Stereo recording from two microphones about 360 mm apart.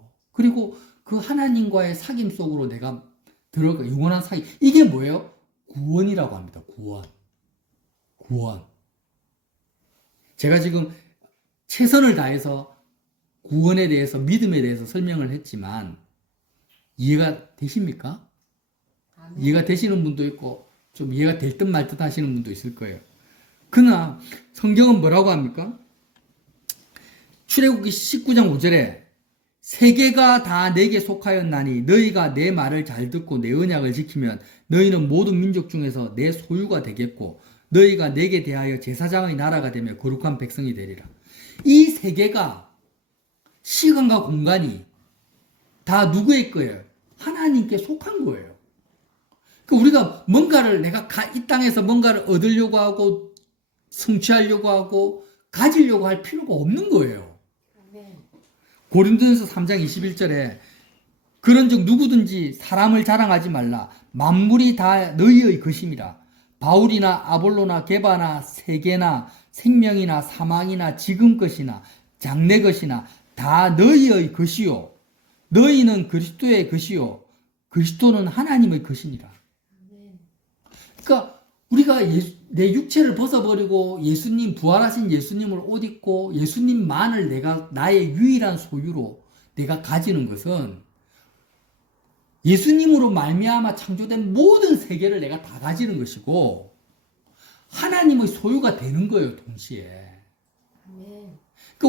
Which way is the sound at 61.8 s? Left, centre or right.
Right.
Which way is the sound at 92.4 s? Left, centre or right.
Right.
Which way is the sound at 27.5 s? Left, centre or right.
Right.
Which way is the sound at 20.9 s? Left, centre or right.
Right.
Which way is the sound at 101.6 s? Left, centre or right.
Right.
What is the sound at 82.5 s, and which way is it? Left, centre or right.
Speech, right.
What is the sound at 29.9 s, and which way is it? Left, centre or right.
Speech, right.